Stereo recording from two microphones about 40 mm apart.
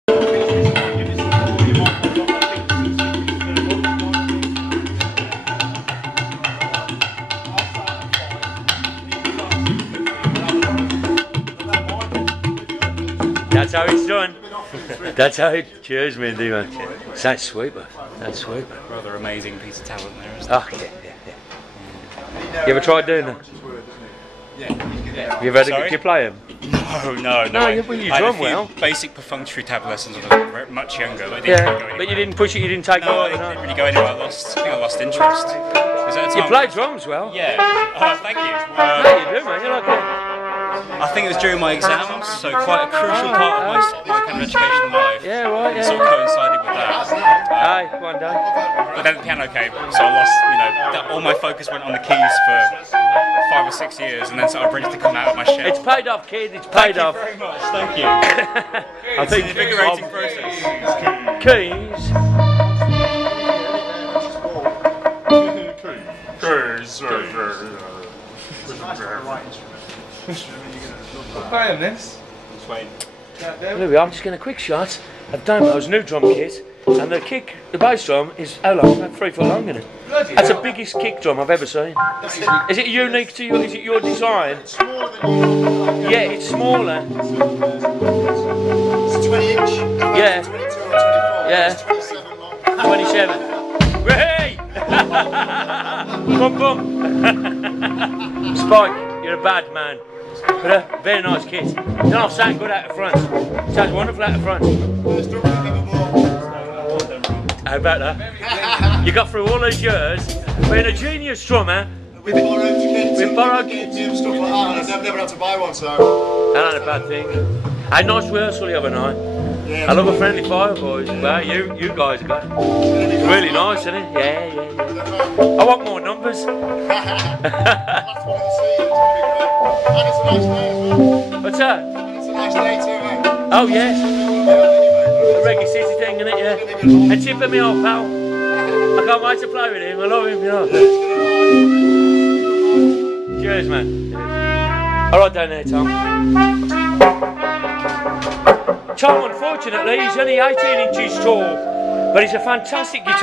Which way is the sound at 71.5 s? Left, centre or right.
Right.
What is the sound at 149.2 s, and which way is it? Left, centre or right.
Speech, centre.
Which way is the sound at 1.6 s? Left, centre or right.
Right.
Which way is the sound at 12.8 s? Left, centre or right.
Right.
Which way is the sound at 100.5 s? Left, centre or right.
Centre.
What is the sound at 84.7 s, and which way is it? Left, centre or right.
Speech, left.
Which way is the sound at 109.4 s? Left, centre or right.
Centre.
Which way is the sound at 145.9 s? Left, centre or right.
Centre.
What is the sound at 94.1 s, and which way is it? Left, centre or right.
Music, centre.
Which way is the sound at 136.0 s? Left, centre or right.
Centre.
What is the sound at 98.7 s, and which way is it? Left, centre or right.
Speech, centre.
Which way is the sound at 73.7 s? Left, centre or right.
Centre.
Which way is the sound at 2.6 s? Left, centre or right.
Right.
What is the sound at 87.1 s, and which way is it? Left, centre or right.
Speech, centre.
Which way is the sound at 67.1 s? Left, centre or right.
Right.